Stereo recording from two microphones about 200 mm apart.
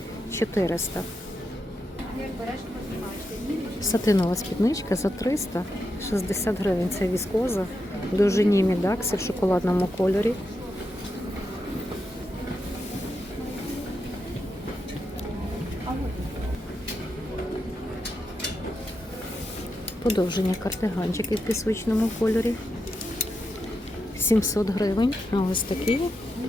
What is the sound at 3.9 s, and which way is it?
Speech, 15° left (ahead or behind).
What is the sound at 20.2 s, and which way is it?
Speech, 20° left (ahead or behind).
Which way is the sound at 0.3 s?
15° left (ahead or behind).